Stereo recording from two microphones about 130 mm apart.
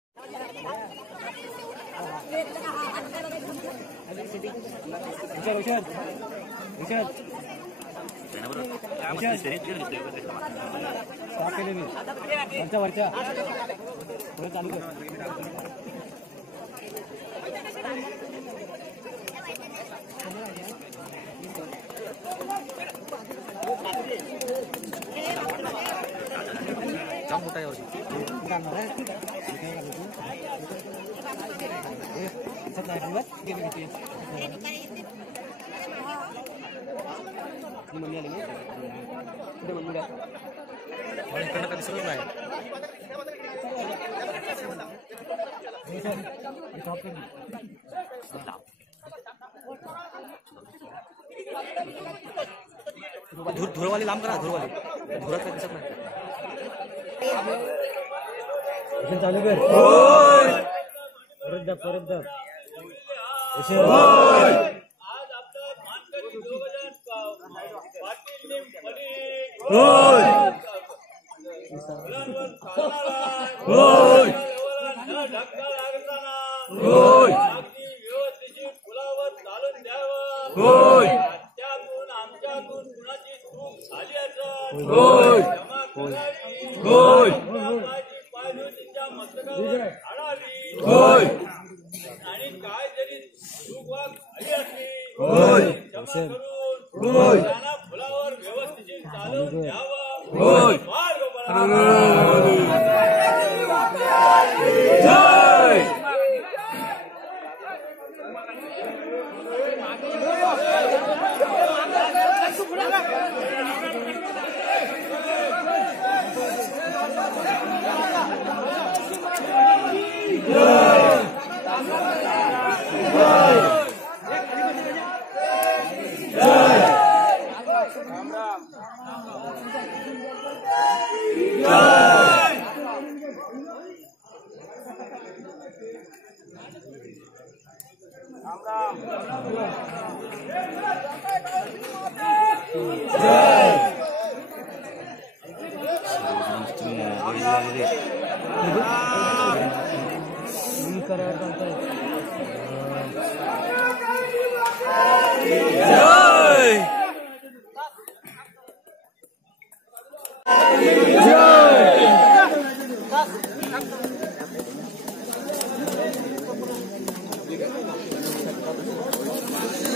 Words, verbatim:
Richard, Richard, Richard. Stop केले मी. वरचा वरचा. पुढे चालू कर. काम होता है और काम हो रहा है ये सब लाइव है ये भी है मम्मी आ लेंगे इधर मम्मी का और इतना का शुरू है ये सर ये टॉप पे धुर धुर वाली लांब करा धुर वाली धुरात का दिसत नाही चालू कर परत दा परत दा असे होय आज आपलं मानकरी योगदान पाटील मनी होय होय धक्का लागताना होय अगदी व्यवस्थित फुलावर चालून द्यावं होय त्यातून आमच्यातून कुणाची चूक झाली असेल होय होय होय आणि काय जरी चूक झाली असली होय होय त्यांना फुलावर व्यवस्थित चालवून द्यावं होय जय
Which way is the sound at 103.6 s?
20° left (ahead or behind).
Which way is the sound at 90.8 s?
20° left (ahead or behind).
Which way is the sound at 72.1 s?
20° left (ahead or behind).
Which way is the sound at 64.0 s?
20° left (ahead or behind).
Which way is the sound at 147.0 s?
20° left (ahead or behind).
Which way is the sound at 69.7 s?
25° left (ahead or behind).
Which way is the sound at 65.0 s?
20° left (ahead or behind).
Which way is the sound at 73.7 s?
25° left (ahead or behind).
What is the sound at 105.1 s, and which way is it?
Battle cry, 30° left (ahead or behind).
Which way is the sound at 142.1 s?
20° left (ahead or behind).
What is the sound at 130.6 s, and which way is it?
Speech, 35° left (ahead or behind).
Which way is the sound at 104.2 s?
25° left (ahead or behind).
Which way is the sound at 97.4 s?
15° left (ahead or behind).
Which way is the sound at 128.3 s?
15° right (ahead or behind).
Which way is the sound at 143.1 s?
25° left (ahead or behind).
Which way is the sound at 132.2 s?
25° left (ahead or behind).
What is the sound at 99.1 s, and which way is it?
A man's voice, 15° left (ahead or behind).